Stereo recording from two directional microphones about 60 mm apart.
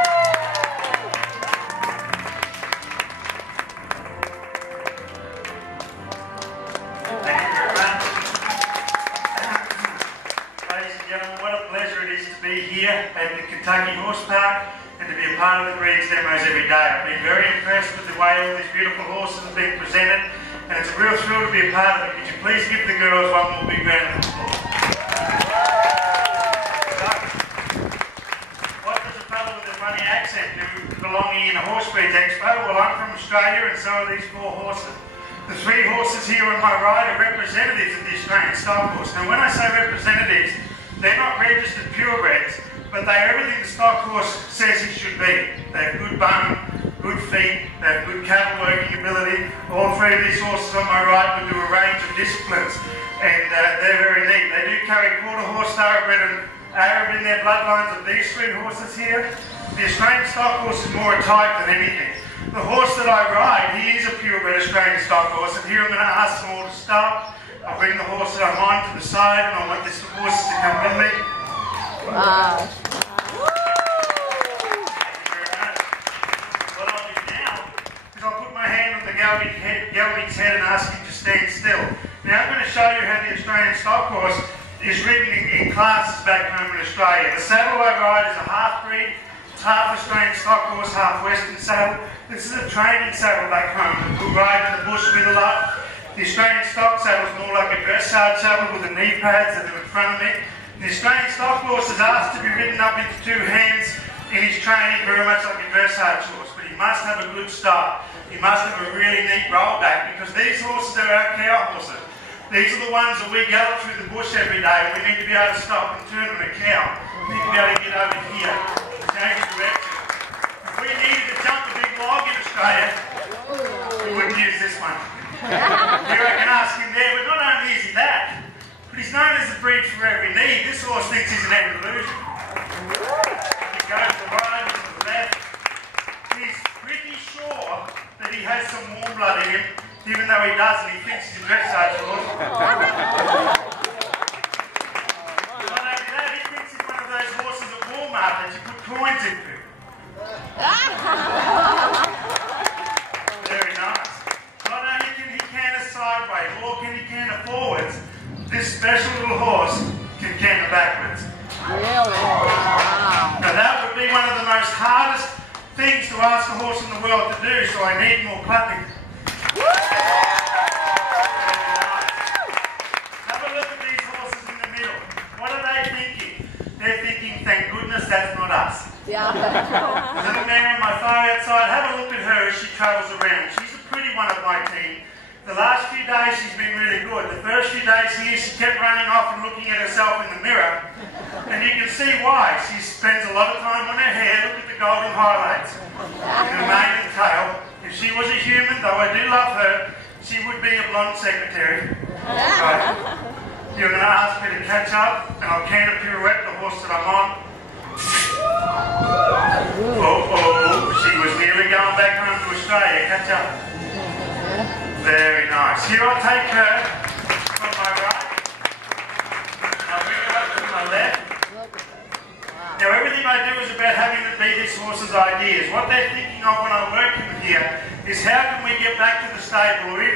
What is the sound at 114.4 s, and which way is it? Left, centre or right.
A man's voice, right.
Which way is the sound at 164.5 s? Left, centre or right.
Right.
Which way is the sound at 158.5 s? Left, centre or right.
Right.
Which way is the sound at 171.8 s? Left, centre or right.
Right.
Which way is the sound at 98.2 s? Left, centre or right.
Right.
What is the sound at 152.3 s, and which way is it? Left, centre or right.
Applause, right.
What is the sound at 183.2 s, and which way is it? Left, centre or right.
Speech, left.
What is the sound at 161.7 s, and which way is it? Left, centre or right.
Speech, right.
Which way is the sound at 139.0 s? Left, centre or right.
Right.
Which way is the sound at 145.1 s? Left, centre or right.
Left.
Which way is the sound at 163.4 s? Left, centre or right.
Right.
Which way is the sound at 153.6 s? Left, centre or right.
Right.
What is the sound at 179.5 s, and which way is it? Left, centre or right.
Speech, left.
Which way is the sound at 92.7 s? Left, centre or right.
Right.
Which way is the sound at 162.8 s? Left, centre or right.
Right.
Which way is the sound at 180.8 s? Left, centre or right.
Right.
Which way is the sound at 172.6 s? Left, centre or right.
Right.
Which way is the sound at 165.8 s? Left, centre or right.
Right.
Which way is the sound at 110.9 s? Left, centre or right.
Centre.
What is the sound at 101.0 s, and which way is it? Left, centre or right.
A man's voice, centre.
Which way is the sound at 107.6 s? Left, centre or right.
Right.